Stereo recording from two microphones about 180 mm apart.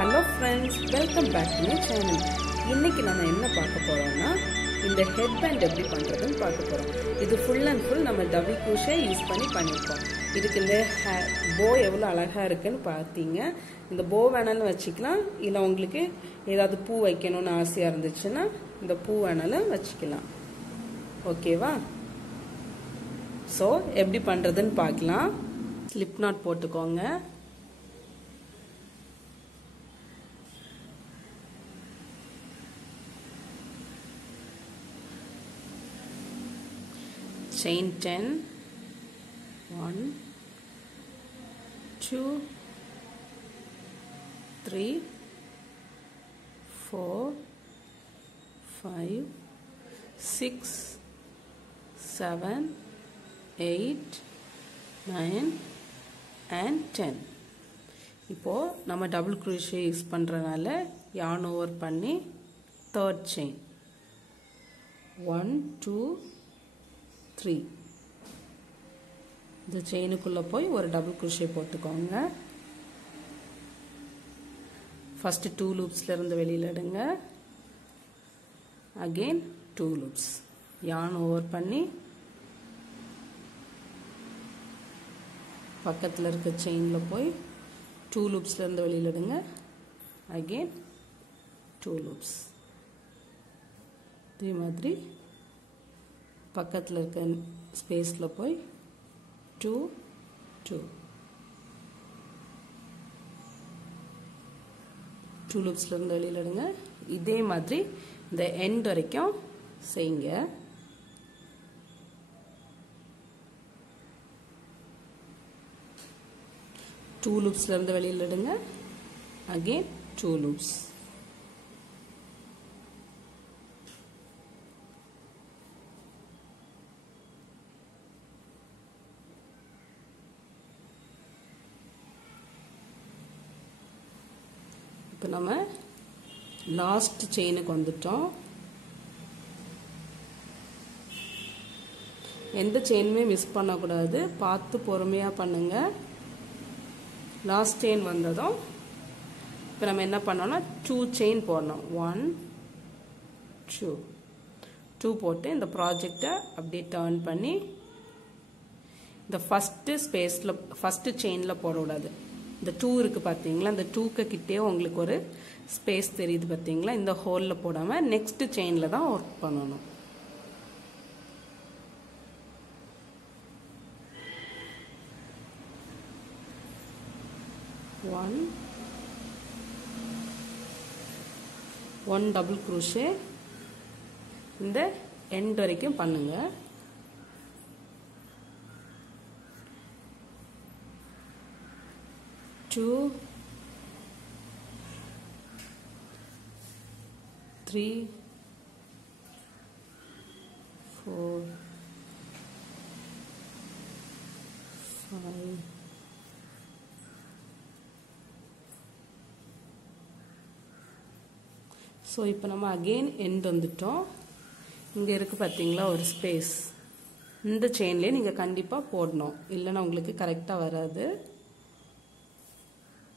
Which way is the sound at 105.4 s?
30° right (ahead or behind).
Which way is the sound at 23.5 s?
Centre (ahead or behind).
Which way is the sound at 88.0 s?
30° right (ahead or behind).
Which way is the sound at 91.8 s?
5° right (ahead or behind).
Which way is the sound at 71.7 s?
15° right (ahead or behind).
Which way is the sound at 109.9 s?
25° right (ahead or behind).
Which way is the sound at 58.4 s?
Centre (ahead or behind).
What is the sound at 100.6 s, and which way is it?
Speech, 35° right (ahead or behind).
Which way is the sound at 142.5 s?
25° right (ahead or behind).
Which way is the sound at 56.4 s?
Centre (ahead or behind).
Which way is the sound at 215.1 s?
10° right (ahead or behind).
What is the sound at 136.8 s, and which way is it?
A woman's voice, 30° right (ahead or behind).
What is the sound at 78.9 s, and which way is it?
A woman's voice, 5° right (ahead or behind).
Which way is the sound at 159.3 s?
Centre (ahead or behind).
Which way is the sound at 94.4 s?
30° right (ahead or behind).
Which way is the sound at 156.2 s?
5° right (ahead or behind).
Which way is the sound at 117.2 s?
25° right (ahead or behind).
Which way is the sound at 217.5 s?
5° right (ahead or behind).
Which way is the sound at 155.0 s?
5° right (ahead or behind).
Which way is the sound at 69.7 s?
30° right (ahead or behind).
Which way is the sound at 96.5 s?
25° right (ahead or behind).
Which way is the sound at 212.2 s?
35° right (ahead or behind).